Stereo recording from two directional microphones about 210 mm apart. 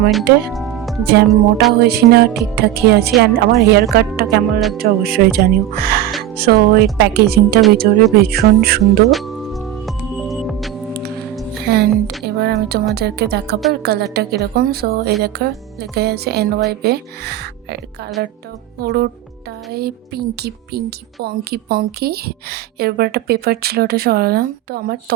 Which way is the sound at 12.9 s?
50° right (ahead or behind).